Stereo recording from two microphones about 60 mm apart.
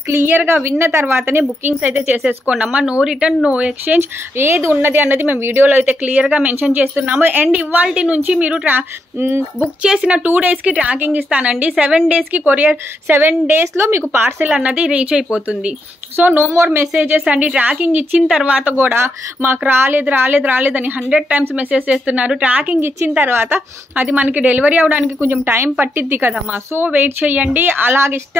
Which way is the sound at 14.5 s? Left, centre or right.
Right.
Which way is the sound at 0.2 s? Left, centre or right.
Right.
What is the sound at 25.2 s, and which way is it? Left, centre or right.
A woman's voice, right.